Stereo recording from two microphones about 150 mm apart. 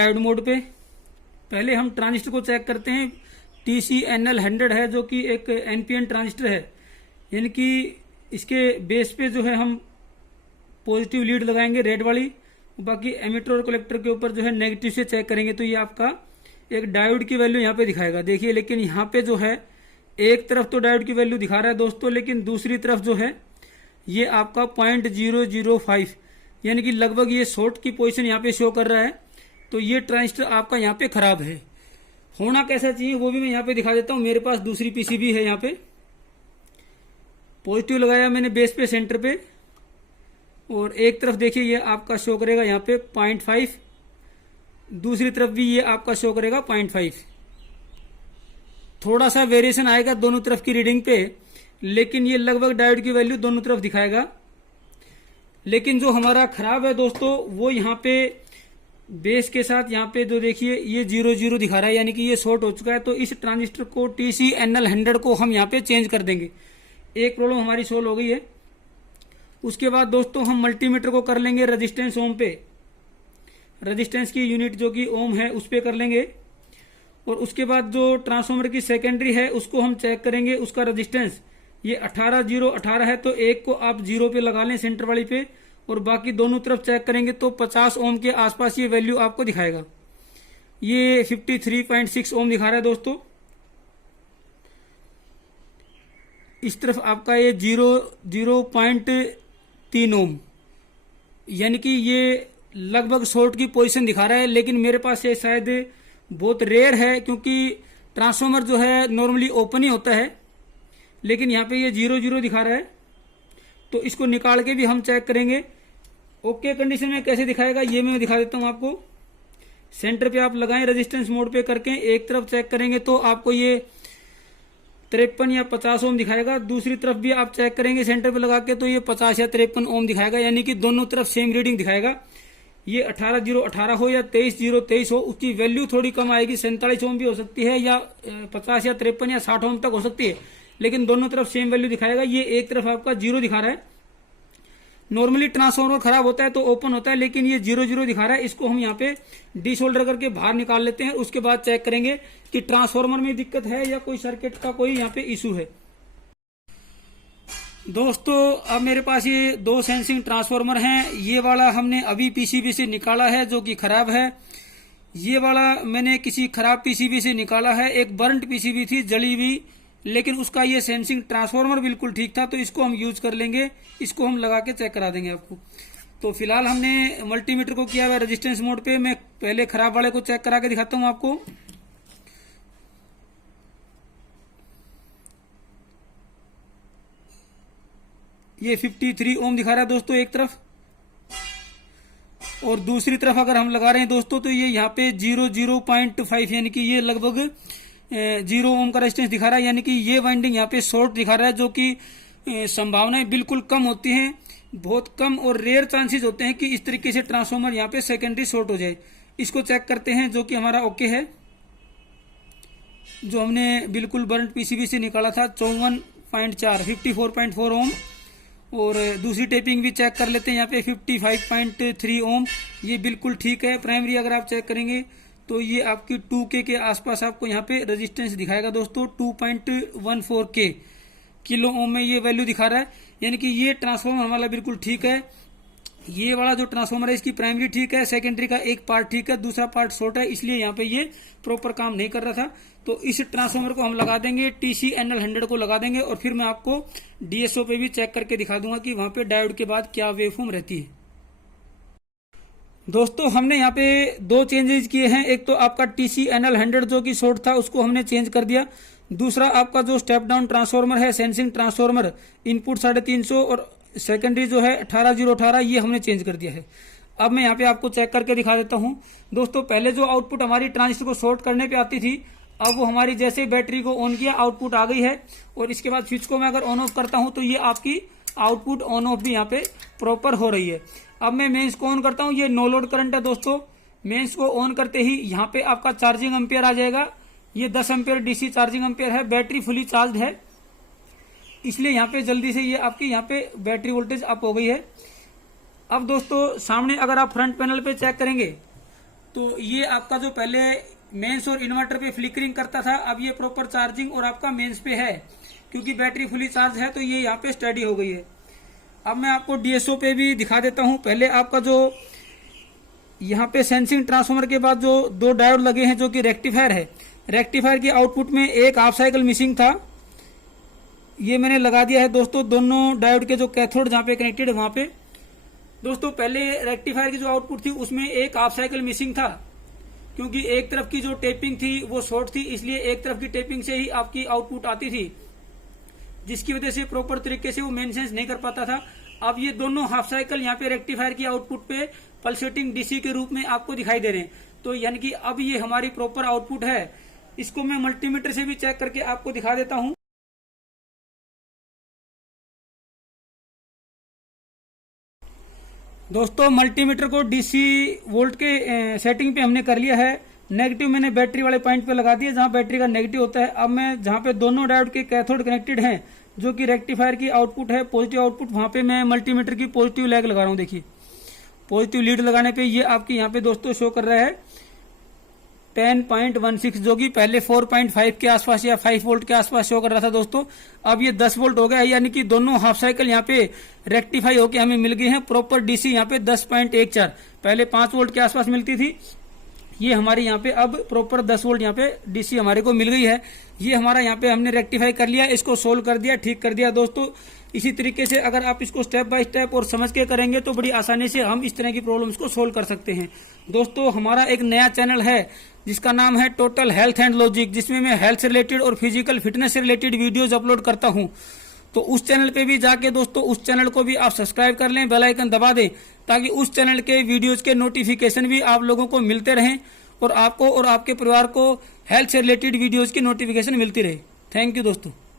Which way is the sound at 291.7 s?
60° left (ahead or behind).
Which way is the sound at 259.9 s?
90° left.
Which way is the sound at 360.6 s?
65° left (ahead or behind).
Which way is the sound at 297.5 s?
50° left (ahead or behind).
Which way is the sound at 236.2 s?
75° left (ahead or behind).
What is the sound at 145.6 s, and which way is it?
Speech, 90° left.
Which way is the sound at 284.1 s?
65° left (ahead or behind).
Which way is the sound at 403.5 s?
80° left.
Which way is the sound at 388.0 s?
90° left.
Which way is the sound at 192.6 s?
90° left.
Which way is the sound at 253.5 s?
90° left.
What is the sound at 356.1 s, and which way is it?
Speech, 90° left.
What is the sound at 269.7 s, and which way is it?
Speech, 60° left (ahead or behind).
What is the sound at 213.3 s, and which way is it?
Speech, 90° left.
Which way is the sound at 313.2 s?
90° left.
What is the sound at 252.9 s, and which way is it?
A man's voice, 50° left (ahead or behind).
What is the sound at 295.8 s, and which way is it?
Speech, 80° left.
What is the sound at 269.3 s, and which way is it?
Speech, 75° left (ahead or behind).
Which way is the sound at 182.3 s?
90° left.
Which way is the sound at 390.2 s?
90° left.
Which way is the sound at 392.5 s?
90° left.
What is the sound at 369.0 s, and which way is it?
Speech, 90° left.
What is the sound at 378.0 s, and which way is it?
Speech, 90° left.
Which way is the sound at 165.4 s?
90° left.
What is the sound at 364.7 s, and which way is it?
Speech, 90° left.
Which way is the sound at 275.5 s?
90° left.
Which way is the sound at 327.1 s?
70° left (ahead or behind).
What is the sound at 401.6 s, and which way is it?
Speech, 80° left.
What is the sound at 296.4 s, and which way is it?
Speech, 45° left (ahead or behind).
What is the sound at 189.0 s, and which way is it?
Speech, 90° left.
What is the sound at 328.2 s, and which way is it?
Speech, 50° left (ahead or behind).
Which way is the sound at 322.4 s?
85° left.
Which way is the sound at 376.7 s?
90° left.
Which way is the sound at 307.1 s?
90° left.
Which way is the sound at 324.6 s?
45° left (ahead or behind).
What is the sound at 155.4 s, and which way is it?
Speech, 90° left.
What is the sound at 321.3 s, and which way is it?
Speech, 75° left (ahead or behind).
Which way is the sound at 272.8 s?
80° left.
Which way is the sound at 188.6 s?
90° left.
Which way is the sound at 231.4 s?
80° left.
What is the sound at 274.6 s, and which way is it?
Speech, 45° left (ahead or behind).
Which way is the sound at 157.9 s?
80° left.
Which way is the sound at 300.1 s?
90° left.